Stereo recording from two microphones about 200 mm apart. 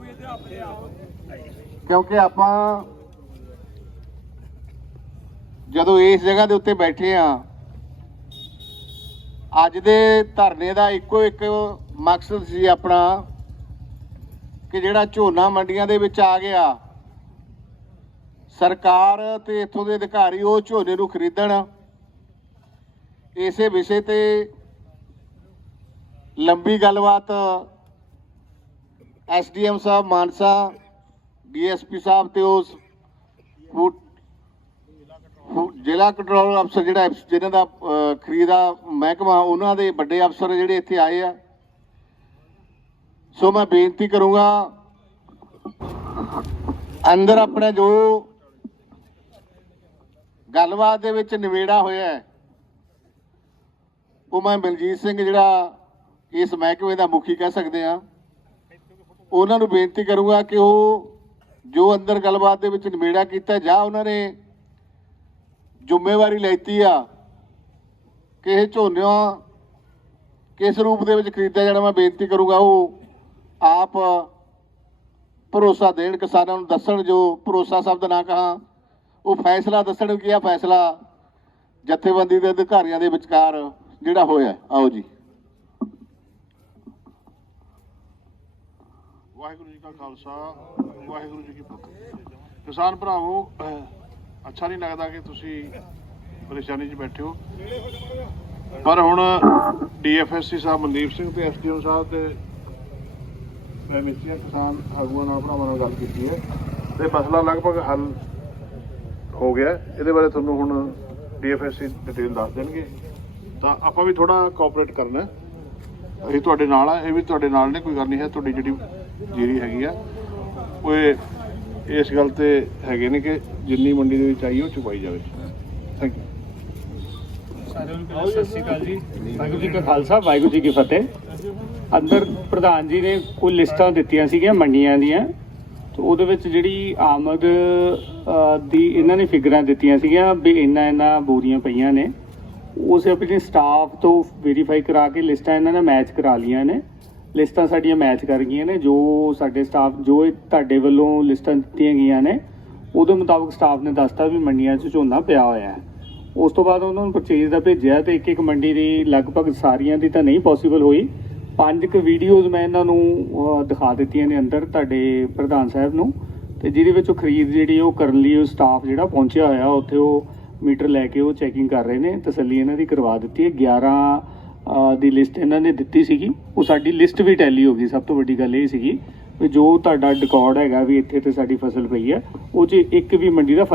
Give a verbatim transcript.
ਕਿਉਂਕਿ ਆਪਾਂ ਜਦੋਂ ਇਸ ਜਗ੍ਹਾ ਦੇ ਉੱਤੇ ਬੈਠੇ ਆ, ਅੱਜ ਦੇ ਧਰਨੇ ਦਾ ਇੱਕੋ ਇੱਕ ਮਕਸਦ ਸੀ ਆਪਣਾ ਕਿ ਜਿਹੜਾ ਝੋਨਾ ਮੰਡੀਆਂ ਦੇ ਵਿੱਚ ਆ ਗਿਆ, ਸਰਕਾਰ ਤੇ ਇੱਥੋਂ ਦੇ ਅਧਿਕਾਰੀ ਉਹ ਝੋਨੇ ਨੂੰ ਖਰੀਦਣ। ਇਸੇ ਵਿਸ਼ੇ ਤੇ ਲੰਬੀ ਗੱਲਬਾਤ S D M Sahib Mansa, D S P ਸਾਹਿਬ ਤੇ ਉਸ ਜ਼ਿਲ੍ਹਾ ਕੰਟਰੋਲ ਅਫਸਰ ਜਿਹੜਾ ਜਿਹਨਾਂ ਦਾ ਖਰੀਦ ਦਾ ਮਹਿਕਮਾ, ਉਹਨਾਂ ਦੇ ਵੱਡੇ ਅਫਸਰ ਜਿਹੜੇ ਇੱਥੇ ਆਏ ਆ। ਸੋ ਮੈਂ ਬੇਨਤੀ ਕਰੂੰਗਾ ਅੰਦਰ ਆਪਣਾ ਜੋ ਗੱਲਬਾਤ ਦੇ ਵਿੱਚ ਨਿਬੇੜਾ ਹੋਇਆ ਉਹ ਮੈਂ ਬਲਜੀਤ ਸਿੰਘ ਜਿਹੜਾ ਇਸ ਮਹਿਕਮੇ ਦਾ ਮੁਖੀ ਕਹਿ ਸਕਦੇ ਹਾਂ, ਉਹਨਾਂ ਨੂੰ ਬੇਨਤੀ ਕਰੂੰਗਾ ਕਿ ਉਹ ਜੋ ਅੰਦਰ ਗੱਲਬਾਤ ਦੇ ਵਿੱਚ ਨਿਬੇੜਾ ਕੀਤਾ ਜਾਂ ਉਹਨਾਂ ਨੇ ਜ਼ਿੰਮੇਵਾਰੀ ਲੈਤੀ ਆ ਕਿ ਇਹ ਝੋਨਾ ਕਿਸ ਰੂਪ ਦੇ ਵਿੱਚ ਖਰੀਦਿਆ ਜਾਣਾ, ਮੈਂ ਬੇਨਤੀ ਕਰੂੰਗਾ ਉਹ ਆਪ ਭਰੋਸਾ ਦੇਣ, ਕਿਸਾਨਾਂ ਨੂੰ ਦੱਸਣ। ਜੋ ਭਰੋਸਾ ਸ਼ਬਦ ਨਾ ਕਹਾਂ, ਉਹ ਫੈਸਲਾ ਦੱਸਣ ਕਿ ਆ ਫੈਸਲਾ ਜਥੇਬੰਦੀ ਦੇ ਅਧਿਕਾਰੀਆਂ ਦੇ ਵਿਚਕਾਰ ਜਿਹੜਾ ਹੋਇਆ। ਆਓ ਜੀ। ਵਾਹਿਗੁਰੂ ਜੀ ਕਾ ਖਾਲਸਾ, ਵਾਹਿਗੁਰੂ ਜੀ ਕੀ ਫਤਿਹ। ਕਿਸਾਨ ਭਰਾਵੋ, ਅੱਛਾ ਨਹੀਂ ਲੱਗਦਾ ਕਿ ਤੁਸੀਂ ਪਰੇਸ਼ਾਨੀ 'ਚ ਬੈਠੇ ਹੋ, ਪਰ ਹੁਣ ਡੀ ਐਫ ਐਸ ਸੀ ਸਾਹਿਬ ਮਨਦੀਪ ਸਿੰਘ ਤੇ ਐਸ ਡੀ ਓ ਸਾਹਿਬ ਤੇ ਮੈਂ ਮਿੱਤੀਆਂ ਕਿਸਾਨ ਆਗੂਆਂ ਨਾਲ ਭਰਾਵਾਂ ਨਾਲ ਗੱਲ ਕੀਤੀ ਹੈ ਤੇ ਮਸਲਾ ਲਗਭਗ ਹੱਲ ਹੋ ਗਿਆ। ਇਹਦੇ ਬਾਰੇ ਤੁਹਾਨੂੰ ਹੁਣ D F S C detail ਦੱਸ ਦੇਣਗੇ, ਤਾਂ ਆਪਾਂ ਵੀ ਥੋੜ੍ਹਾ ਕੋਆਪਰੇਟ ਕਰਨਾ। ਅਸੀਂ ਤੁਹਾਡੇ ਨਾਲ ਆ, ਇਹ ਵੀ ਤੁਹਾਡੇ ਨਾਲ ਨੇ, ਕੋਈ ਗੱਲ ਨਹੀਂ ਹੈ। ਤੁਹਾਡੀ ਜਿਹੜੀ ਜੀਰੀ ਹੈਗੀ ਆ ਉਹ ਇਸ ਗੱਲ ਤੇ ਹੈਗੇ ਨੇ ਕਿ ਜਿੰਨੀ ਮੰਡੀ ਦੇ ਵਿੱਚ ਆਈ ਉਹ ਚੁਕਾਈ ਜਾਵੇ। ਥੈਂਕ ਯੂ ਸਾਰਿਆਂ ਨੂੰ। ਸਤਿ ਸ਼੍ਰੀ ਅਕਾਲ ਜੀ। ਵਾਹਿਗੁਰੂ ਜੀ ਕਾ ਖਾਲਸਾ, ਵਾਹਿਗੁਰੂ ਜੀ ਕੀ ਫਤਿਹ। ਅੰਦਰ ਪ੍ਰਧਾਨ ਜੀ ਨੇ ਕੋਈ ਲਿਸਟਾਂ ਦਿੱਤੀਆਂ ਸੀਗੀਆਂ ਮੰਡੀਆਂ ਦੀਆਂ, ਤੇ ਉਹਦੇ ਵਿੱਚ ਜਿਹੜੀ ਆਮਦ ਦੀ ਇਹਨਾਂ ਨੇ ਫਿਗਰਾਂ ਦਿੱਤੀਆਂ ਸੀਗੀਆਂ ਵੀ ਇੰਨਾ ਇੰਨਾ ਬੋਰੀਆਂ ਪਈਆਂ ਨੇ। ਉਸ ਆਪਣੇ ਸਟਾਫ ਤੋਂ ਵੈਰੀਫਾਈ ਕਰਾ ਕੇ ਲਿਸਟਾਂ ਇਹਨਾਂ ਨੇ ਮੈਚ ਕਰਾ ਲਈਆਂ ਨੇ। ਲਿਸਟਾਂ ਸਾਡੀਆਂ ਮੈਚ ਕਰ ਗਈਆਂ ਨੇ। ਜੋ ਸਾਡੇ ਸਟਾਫ ਜੋ ਤੁਹਾਡੇ ਵੱਲੋਂ ਲਿਸਟਾਂ ਦਿੱਤੀਆਂ ਗਈਆਂ ਨੇ ਉਹਦੇ ਮੁਤਾਬਕ ਸਟਾਫ ਨੇ ਦੱਸਤਾ ਵੀ ਮੰਡੀਆਂ 'ਚ ਝੋਨਾ ਪਿਆ ਹੋਇਆ ਹੈ। ਉਸ ਤੋਂ ਬਾਅਦ ਉਹਨਾਂ ਨੂੰ ਪਰਚੇਜ਼ ਦਾ ਭੇਜਿਆ ਤੇ ਇੱਕ ਇੱਕ ਮੰਡੀ ਦੀ ਲਗਭਗ ਸਾਰੀਆਂ ਦੀ ਤਾਂ ਨਹੀਂ ਪੋਸੀਬਲ ਹੋਈ। ਪੰਜ ਕੁ ਵੀਡੀਓਜ਼ ਮੈਂ ਇਹਨਾਂ ਨੂੰ ਦਿਖਾ ਦਿੱਤੀਆਂ ਨੇ ਅੰਦਰ ਤੁਹਾਡੇ ਪ੍ਰਧਾਨ ਸਾਹਿਬ ਨੂੰ, ਤੇ ਜਿਹਦੇ ਵਿੱਚ ਉਹ ਖਰੀਦ ਜਿਹੜੀ ਉਹ ਕਰਨ ਲਈ ਉਹ ਸਟਾਫ ਜਿਹੜਾ ਪਹੁੰਚਿਆ ਹੋਇਆ ਉੱਥੇ ਉਹ ਮੀਟਰ ਲੈ ਕੇ ਉਹ ਚੈਕਿੰਗ ਕਰ ਰਹੇ ਨੇ। ਤਸੱਲੀ ਇਹਨਾਂ ਦੀ ਕਰਵਾ ਦਿੱਤੀ ਹੈ। ਗਿਆਰਾਂ ਦੀ ਲਿਸਟ ਇਹਨਾਂ ਨੇ ਦਿੱਤੀ ਸੀਗੀ, ਉਹ ਸਾਡੀ ਲਿਸਟ ਵੀ ਟੈਲੀ ਹੋ ਗਈ। ਸਭ ਤੋਂ ਵੱਡੀ ਗੱਲ ਇਹ ਸੀਗੀ ਵੀ ਜੋ ਤੁਹਾਡਾ ਰਿਕਾਰਡ ਹੈਗਾ ਵੀ ਇੱਥੇ ਤੇ ਸਾਡੀ ਫਸਲ ਪਈ ਹੈ ਉਹ 'ਚ ਇੱਕ ਵੀ ਮੰਡੀ ਦਾ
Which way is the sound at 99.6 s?
15° right (ahead or behind).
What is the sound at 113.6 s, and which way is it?
Speech, 30° right (ahead or behind).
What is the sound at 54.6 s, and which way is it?
Speech, centre (ahead or behind).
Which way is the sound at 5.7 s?
Centre (ahead or behind).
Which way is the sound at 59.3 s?
Centre (ahead or behind).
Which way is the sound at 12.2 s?
Centre (ahead or behind).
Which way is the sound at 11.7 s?
25° right (ahead or behind).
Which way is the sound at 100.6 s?
25° right (ahead or behind).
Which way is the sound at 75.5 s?
Centre (ahead or behind).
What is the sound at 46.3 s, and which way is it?
Vehicle, 20° right (ahead or behind).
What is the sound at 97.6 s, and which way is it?
A man's voice, 50° left (ahead or behind).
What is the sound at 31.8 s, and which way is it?
Speech, centre (ahead or behind).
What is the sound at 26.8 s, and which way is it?
Speech, centre (ahead or behind).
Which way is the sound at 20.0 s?
Centre (ahead or behind).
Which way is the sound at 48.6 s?
20° right (ahead or behind).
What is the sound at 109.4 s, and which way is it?
A man's voice, 10° left (ahead or behind).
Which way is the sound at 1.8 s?
20° right (ahead or behind).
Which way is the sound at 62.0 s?
Centre (ahead or behind).